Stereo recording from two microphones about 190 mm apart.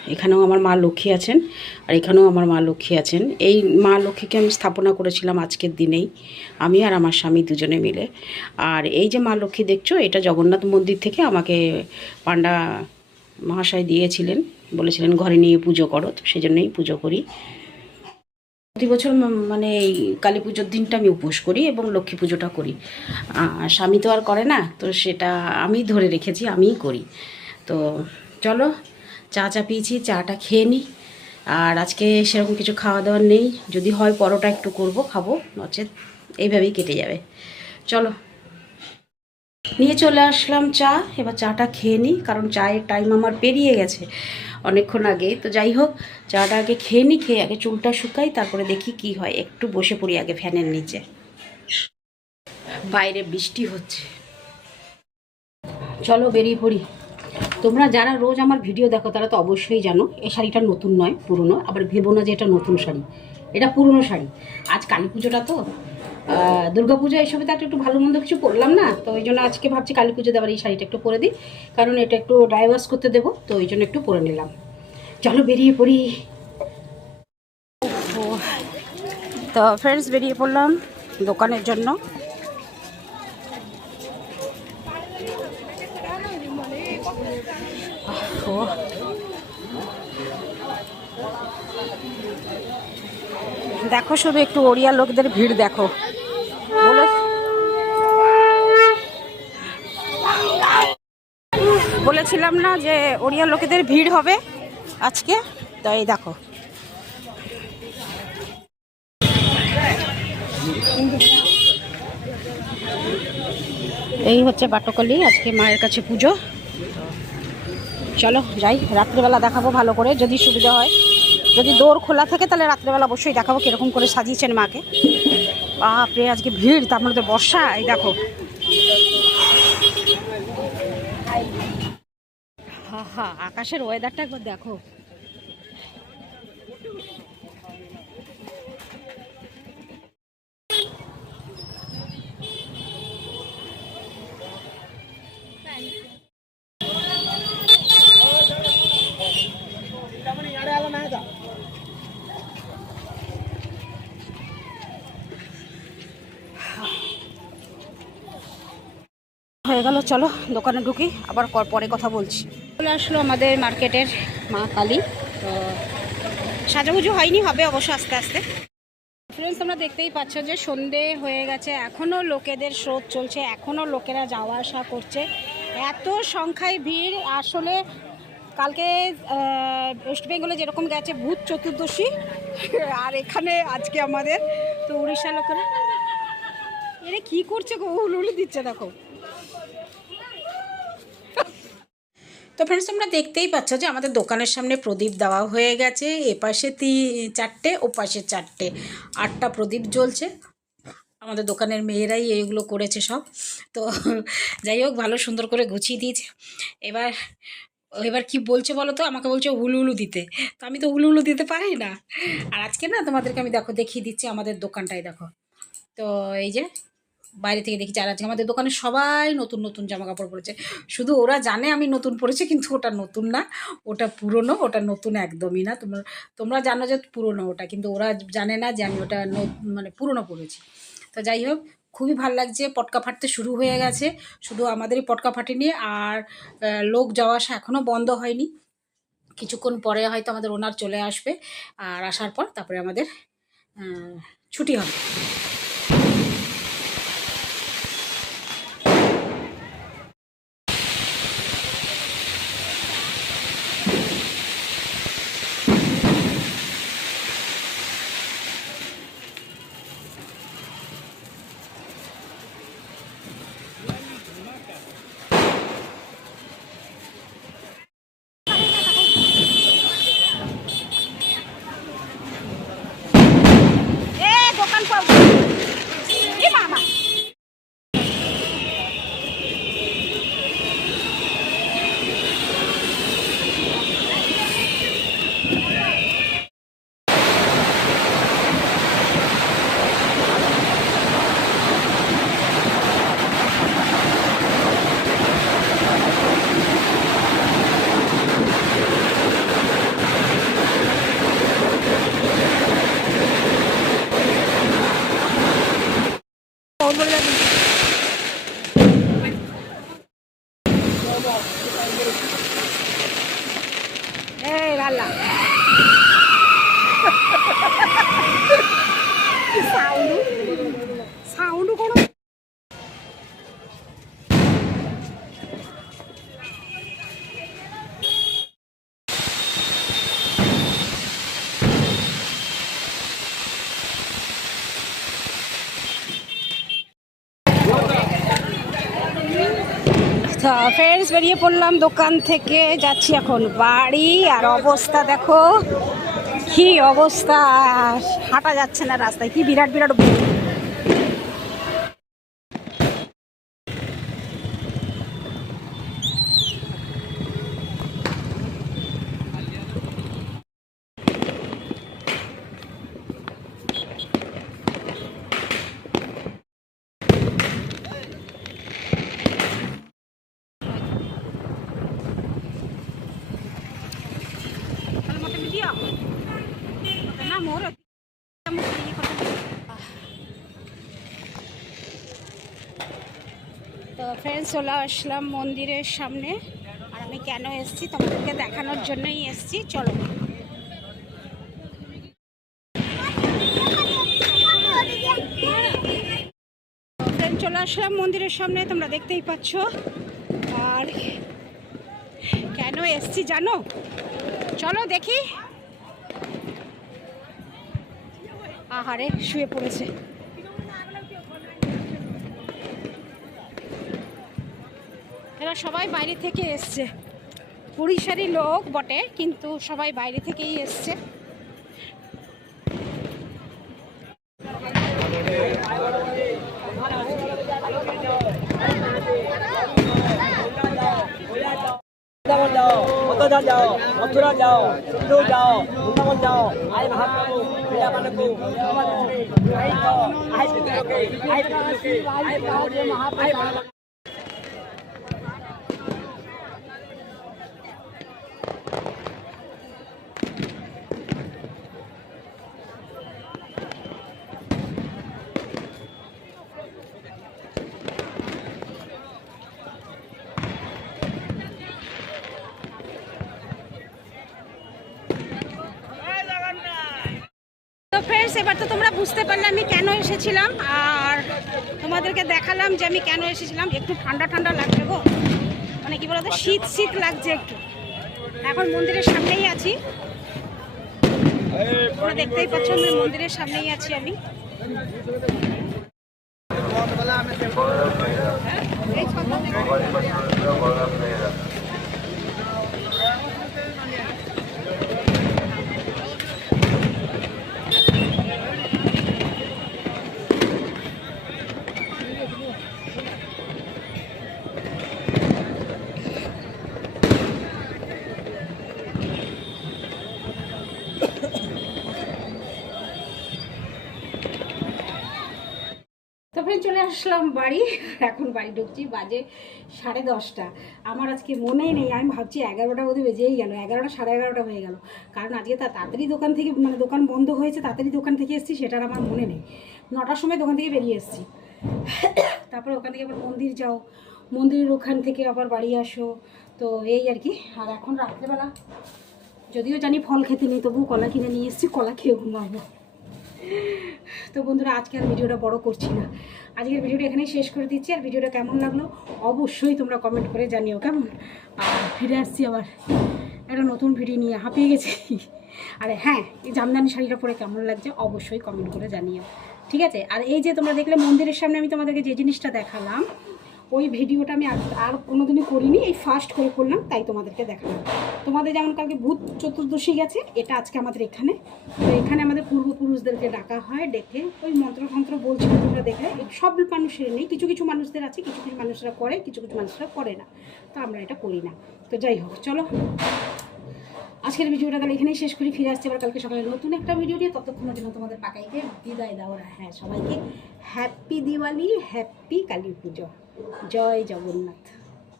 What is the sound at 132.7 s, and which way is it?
Speech, 10° right (ahead or behind).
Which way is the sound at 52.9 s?
Centre (ahead or behind).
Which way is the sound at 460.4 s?
10° right (ahead or behind).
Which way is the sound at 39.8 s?
5° left (ahead or behind).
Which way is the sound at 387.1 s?
Centre (ahead or behind).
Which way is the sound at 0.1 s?
Centre (ahead or behind).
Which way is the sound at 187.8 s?
5° left (ahead or behind).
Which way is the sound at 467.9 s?
Centre (ahead or behind).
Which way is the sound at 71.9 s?
5° left (ahead or behind).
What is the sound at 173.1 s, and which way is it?
Speech, 5° right (ahead or behind).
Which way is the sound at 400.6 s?
40° right (ahead or behind).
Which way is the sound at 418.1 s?
Centre (ahead or behind).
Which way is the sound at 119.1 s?
25° right (ahead or behind).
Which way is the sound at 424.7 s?
25° right (ahead or behind).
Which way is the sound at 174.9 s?
15° right (ahead or behind).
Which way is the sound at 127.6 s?
10° right (ahead or behind).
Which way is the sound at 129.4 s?
10° right (ahead or behind).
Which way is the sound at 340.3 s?
15° right (ahead or behind).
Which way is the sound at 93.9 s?
10° right (ahead or behind).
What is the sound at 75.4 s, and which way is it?
Speech, centre (ahead or behind).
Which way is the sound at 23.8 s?
Centre (ahead or behind).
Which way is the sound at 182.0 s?
15° left (ahead or behind).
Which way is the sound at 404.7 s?
15° right (ahead or behind).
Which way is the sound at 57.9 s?
5° right (ahead or behind).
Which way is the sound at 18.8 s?
Centre (ahead or behind).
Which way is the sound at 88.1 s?
Centre (ahead or behind).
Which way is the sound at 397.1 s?
30° right (ahead or behind).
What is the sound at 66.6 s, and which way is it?
Speech, 5° right (ahead or behind).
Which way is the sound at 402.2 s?
30° right (ahead or behind).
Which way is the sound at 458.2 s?
45° left (ahead or behind).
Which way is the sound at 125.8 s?
10° right (ahead or behind).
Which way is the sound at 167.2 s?
5° left (ahead or behind).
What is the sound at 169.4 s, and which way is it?
A woman's voice, 30° right (ahead or behind).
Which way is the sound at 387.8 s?
15° right (ahead or behind).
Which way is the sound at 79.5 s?
20° right (ahead or behind).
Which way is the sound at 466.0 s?
20° right (ahead or behind).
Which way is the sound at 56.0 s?
5° right (ahead or behind).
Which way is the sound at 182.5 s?
5° right (ahead or behind).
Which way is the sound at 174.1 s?
25° right (ahead or behind).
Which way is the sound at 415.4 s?
15° right (ahead or behind).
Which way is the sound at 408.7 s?
10° right (ahead or behind).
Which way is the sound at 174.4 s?
35° right (ahead or behind).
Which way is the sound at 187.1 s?
10° right (ahead or behind).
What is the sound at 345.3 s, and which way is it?
A woman's voice, 30° right (ahead or behind).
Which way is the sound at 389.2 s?
5° right (ahead or behind).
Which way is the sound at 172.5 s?
5° left (ahead or behind).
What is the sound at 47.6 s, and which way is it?
Speech, 10° left (ahead or behind).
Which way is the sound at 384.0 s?
20° right (ahead or behind).